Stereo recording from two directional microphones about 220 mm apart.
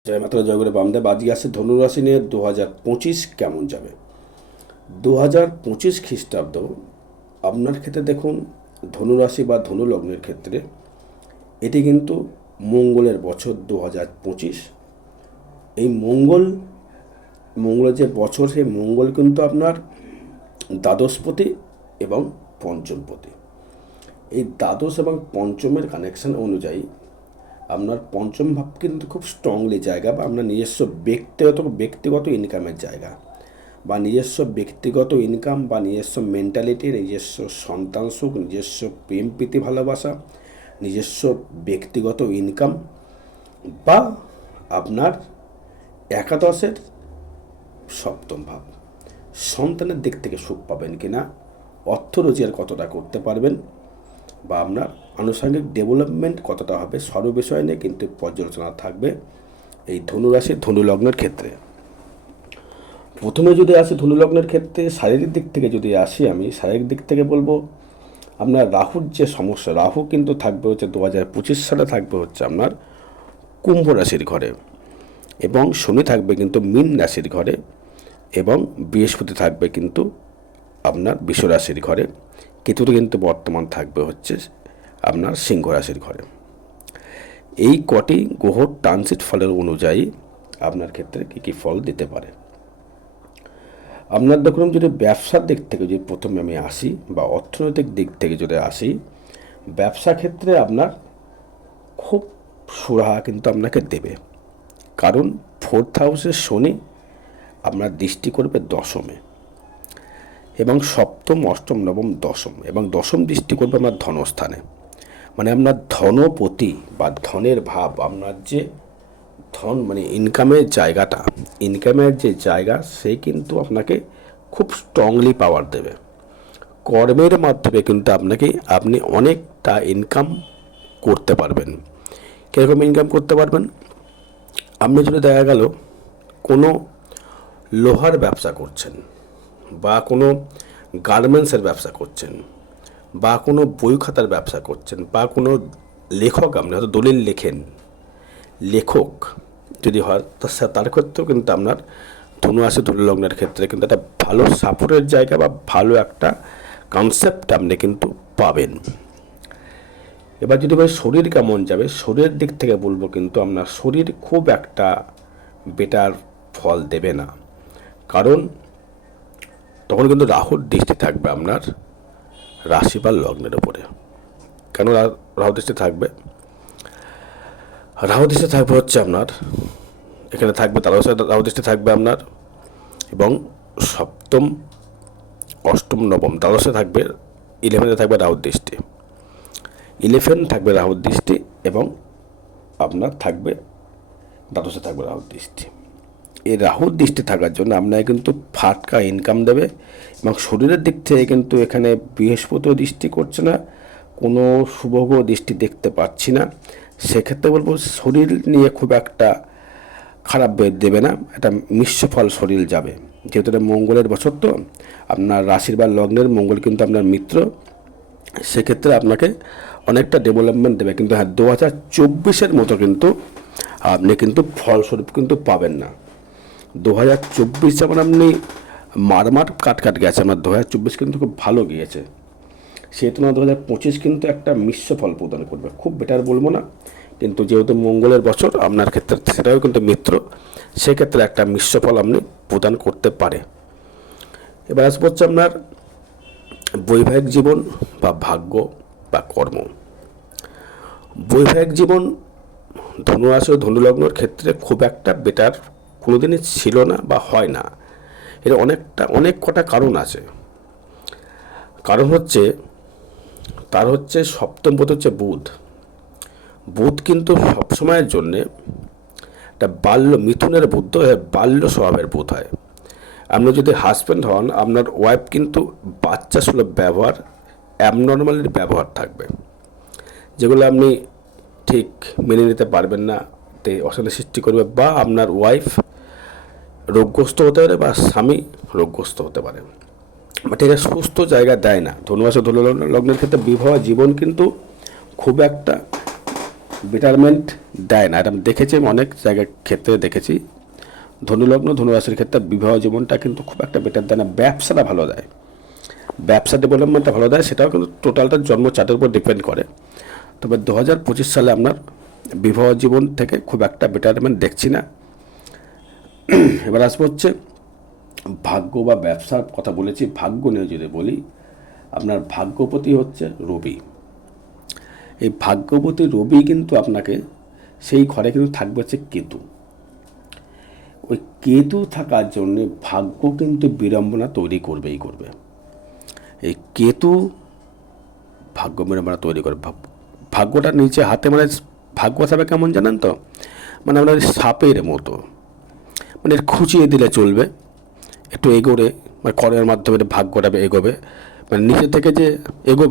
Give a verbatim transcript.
জয় মাতারা, জয় করে বামদেব। আজকে আসছে ধনুরাশি নিয়ে দু হাজার পঁচিশ কেমন যাবে। দু হাজার পঁচিশ খ্রিস্টাব্দ আপনার ক্ষেত্রে দেখুন, ধনুরাশি বা ধনু লগ্নের ক্ষেত্রে এটি কিন্তু মঙ্গলের বছর দু হাজার পঁচিশ। এই মঙ্গল মঙ্গলের যে বছর, সেই মঙ্গল কিন্তু আপনার দ্বাদশপতি এবং পঞ্চমপতি। এই দ্বাদশ এবং পঞ্চমের কানেকশান অনুযায়ী আপনার পঞ্চম ভাব কিন্তু খুব স্ট্রংলি জায়গা, বা আপনার নিজস্ব ব্যক্তিগত ব্যক্তিগত ইনকামের জায়গা, বা নিজস্ব ব্যক্তিগত ইনকাম, বা নিজস্ব মেন্টালিটি, নিজস্ব সন্তান সুখ, নিজস্ব প্রেম প্রীতি ভালোবাসা, নিজস্ব ব্যক্তিগত ইনকাম, বা আপনার একাদশের সপ্তম ভাব। সন্তানের দিক থেকে সুখ পাবেন কিনা, অর্থ রোজগার কতটা করতে পারবেন, বা আপনার আনুষঙ্গিক ডেভেলপমেন্ট কতটা হবে, সর্ব বিষয় নিয়ে কিন্তু পর্যালোচনা থাকবে এই ধনুরাশি ধনু লগ্নের ক্ষেত্রে। প্রথমে যদি আসি ধনু লগ্নের ক্ষেত্রে শারীরিক দিক থেকে যদি আসি, আমি শারীরিক দিক থেকে বলবো আপনার রাহুর যে সমস্যা, রাহু কিন্তু থাকবে হচ্ছে দু হাজার পঁচিশ সালে থাকবে হচ্ছে আপনার কুম্ভ রাশির ঘরে, এবং শনি থাকবে কিন্তু মীন রাশির ঘরে, এবং বৃহস্পতি থাকবে কিন্তু আপনার বৃষ রাশির ঘরে, কেতু কিন্তু বর্তমান থাকবে হচ্ছে আপনার সিংহ রাশির ঘরে। এই কটি গ্রহ ট্রানজিট ফলের অনুযায়ী আপনার ক্ষেত্রে কী কী ফল দিতে পারে। আপনার দেখুন, যদি ব্যবসার দিক থেকে যদি প্রথমে আমি আসি, বা অর্থনৈতিক দিক থেকে যদি আসি, ব্যবসা ক্ষেত্রে আপনার খুব সুরাহা কিন্তু আপনাকে দেবে, কারণ ফোর্থ হাউসের শনি আপনার দৃষ্টি করবে দশমে, এবং সপ্তম অষ্টম নবম দশম, এবং দশম দৃষ্টি করবে আপনার ধনস্থানে। মানে আপনার ধনপতি বা ধনের ভাব, আপনার যে ধন মানে ইনকামের জায়গাটা, ইনকামের যে জায়গা, সে কিন্তু আপনাকে খুব স্ট্রংলি পাওয়ার দেবে। কর্মের মাধ্যমে কিন্তু আপনাকে আপনি অনেকটা ইনকাম করতে পারবেন। কীরকম ইনকাম করতে পারবেন? আপনি যদি দেখা গেল কোনো লোহার ব্যবসা করছেন, বা কোনো গার্মেন্টসের ব্যবসা করছেন, বা কোনো বই খাতার ব্যবসা করছেন, বা কোনো লেখক, আপনি হয়তো দলিল লেখেন, লেখক যদি হয়, তার ক্ষেত্রেও কিন্তু আপনার ধনুরাশি ধনু লগ্নের ক্ষেত্রে কিন্তু একটা ভালো সাপোর্টের জায়গা, বা ভালো একটা কনসেপ্ট আপনি কিন্তু পাবেন। এবার যদি ভাই শরীর কেমন যাবে, শরীরের দিক থেকে বলবো কিন্তু আপনার শরীর খুব একটা বেটার ফল দেবে না, কারণ তখন কিন্তু রাহুর দৃষ্টি থাকবে আপনার রাশি বা লগ্নের উপরে। কেন রাহু দৃষ্টি থাকবে? রাহু দৃষ্টি থাকবে হচ্ছে আপনার এখানে থাকবে, তার রাহু দৃষ্টি থাকবে আপনার, এবং সপ্তম অষ্টম নবম দ্বাদশে থাকবে, ইলেভেনে থাকবে রাহুর দৃষ্টি, ইলেভেন থাকবে রাহুর দৃষ্টি, এবং আপনার থাকবে দ্বাদশে থাকবে রাহুর দৃষ্টি। এই রাহুর দৃষ্টি থাকার জন্য আপনাকে কিন্তু ফাটকা ইনকাম দেবে এবং শরীরের দিক থেকে কিন্তু এখানে বৃহস্পতিও দৃষ্টি করছে না, কোনো শুভগ্রহ দৃষ্টি দেখতে পাচ্ছি না। সেক্ষেত্রে বলবো শরীর নিয়ে খুব একটা খারাপ দেবে না, একটা মিশ্র ফল শরীর যাবে। যেহেতু এটা মঙ্গলের বছর, তো আপনার রাশির বা লগ্নের মঙ্গল কিন্তু আপনার মিত্র, সেক্ষেত্রে আপনাকে অনেকটা ডেভেলপমেন্ট দেবে। কিন্তু হ্যাঁ, দু হাজার চব্বিশের মতো কিন্তু আপনি কিন্তু ফলস্বরূপ কিন্তু পাবেন না। দু হাজার চব্বিশ যেমন আপনি মারমার কাট কাট গেছে, আপনার দু হাজার চব্বিশ কিন্তু খুব ভালো গিয়েছে। সেই তুলনায় দু হাজার পঁচিশ কিন্তু একটা মিশ্র ফল প্রদান করবে, খুব বেটার বলবো না, কিন্তু যেহেতু মঙ্গলের বছর আপনার ক্ষেত্রে সেটাও কিন্তু মিত্র, সেক্ষেত্রে একটা মিশ্র ফল আপনি প্রদান করতে পারে। এবার আসবো হচ্ছে আপনার বৈবাহিক জীবন বা ভাগ্য বা কর্ম। বৈবাহিক জীবন ধনু রাশি ও ধনু লগ্নের ক্ষেত্রে খুব একটা বেটার কোনোদিনই ছিল না বা হয় না। এর অনেকটা অনেক কটা কারণ আছে। কারণ হচ্ছে তার হচ্ছে সপ্তম পদ হচ্ছে বুধ। বুধ কিন্তু সবসময়ের জন্যে একটা বাল্য মিথুনের বুধ, বাল্য স্বভাবের বুধ হয়। আপনি যদি হাজব্যান্ড হন, আপনার ওয়াইফ কিন্তু বাচ্চা সুলভ ব্যবহার, অ্যাবনর্মালির ব্যবহার থাকবে, যেগুলো আপনি ঠিক মেনে নিতে পারবেন না, তে অশান্তি সৃষ্টি করবে, বা আপনার ওয়াইফ রোগগ্রস্ত হতে পারে বা স্বামী রোগগ্রস্ত হতে পারে, বাট এটা সুস্থ জায়গা দেয় না। ধনুরাশি ধনু লগ্নের ক্ষেত্রে বিবাহ জীবন কিন্তু খুব একটা বেটারমেন্ট দেয় না। এটা আমি দেখেছি, অনেক জায়গার ক্ষেত্রে দেখেছি ধনুলগ্ন ধনুরাশির ক্ষেত্রে বিবাহ জীবনটা কিন্তু খুব একটা বেটার দেয় না। ব্যবসাটা ভালো দেয়, ব্যবসা ডেভেলপমেন্টটা ভালো দেয়, সেটাও কিন্তু টোটালটা জন্ম চার্টের উপর ডিপেন্ড করে। তবে দু হাজার পঁচিশ সালে আপনার বিবাহ জীবন থেকে খুব একটা বেটারমেন্ট দেখছি না। এবার আসবো হচ্ছে ভাগ্য বা ব্যবসার কথা বলেছি, ভাগ্য নিয়ে যদি বলি, আপনার ভাগ্যপতি হচ্ছে রবি। এই ভাগ্যপতি রবি কিন্তু আপনাকে সেই ঘরে কিন্তু থাকবে হচ্ছে কেতু। ওই কেতু থাকার জন্য ভাগ্য কিন্তু বিড়ম্বনা তৈরি করবেই করবে। এই কেতু ভাগ্য বিড়ম্বনা তৈরি করবে। ভাগ্যটা নিচে হাতে, মানে ভাগ্য থাকবে কেমন জানেন তো, মানে আপনার সাপের মতো, মানে খুঁচিয়ে দিলে চলবে, একটু এগোরে মানে কর্মের মাধ্যমে ভাগ্যটা এগোবে, মানে নিচে থেকে যে এগোবে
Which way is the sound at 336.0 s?
45° right (ahead or behind).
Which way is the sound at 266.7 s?
45° right (ahead or behind).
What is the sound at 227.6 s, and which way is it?
Speech, 50° right (ahead or behind).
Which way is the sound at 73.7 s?
45° right (ahead or behind).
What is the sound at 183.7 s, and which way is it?
Speech, 50° right (ahead or behind).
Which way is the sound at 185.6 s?
50° right (ahead or behind).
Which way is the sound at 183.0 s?
50° right (ahead or behind).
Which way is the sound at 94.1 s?
35° right (ahead or behind).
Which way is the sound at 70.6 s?
30° right (ahead or behind).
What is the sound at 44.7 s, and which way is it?
Speech, 35° right (ahead or behind).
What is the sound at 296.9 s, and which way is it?
Speech, 40° right (ahead or behind).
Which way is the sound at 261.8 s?
45° right (ahead or behind).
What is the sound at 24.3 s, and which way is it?
Speech, 35° right (ahead or behind).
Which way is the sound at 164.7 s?
50° right (ahead or behind).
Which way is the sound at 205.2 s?
40° right (ahead or behind).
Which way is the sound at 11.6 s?
40° right (ahead or behind).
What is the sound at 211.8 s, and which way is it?
Speech, 40° right (ahead or behind).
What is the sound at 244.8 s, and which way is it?
Speech, 45° right (ahead or behind).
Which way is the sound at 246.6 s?
45° right (ahead or behind).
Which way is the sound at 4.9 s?
35° right (ahead or behind).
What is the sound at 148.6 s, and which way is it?
Speech, 50° right (ahead or behind).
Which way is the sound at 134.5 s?
50° right (ahead or behind).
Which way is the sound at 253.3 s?
40° right (ahead or behind).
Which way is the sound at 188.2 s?
50° right (ahead or behind).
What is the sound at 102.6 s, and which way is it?
A man's voice, 30° right (ahead or behind).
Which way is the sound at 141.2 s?
50° right (ahead or behind).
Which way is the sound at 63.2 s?
25° right (ahead or behind).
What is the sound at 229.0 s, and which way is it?
Speech, 45° right (ahead or behind).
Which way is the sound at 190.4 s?
45° right (ahead or behind).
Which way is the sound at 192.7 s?
30° right (ahead or behind).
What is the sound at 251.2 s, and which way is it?
Speech, 50° right (ahead or behind).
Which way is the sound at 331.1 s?
40° right (ahead or behind).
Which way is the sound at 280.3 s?
45° right (ahead or behind).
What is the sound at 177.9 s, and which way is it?
A man's voice, 45° right (ahead or behind).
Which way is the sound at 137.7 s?
50° right (ahead or behind).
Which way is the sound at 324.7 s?
45° right (ahead or behind).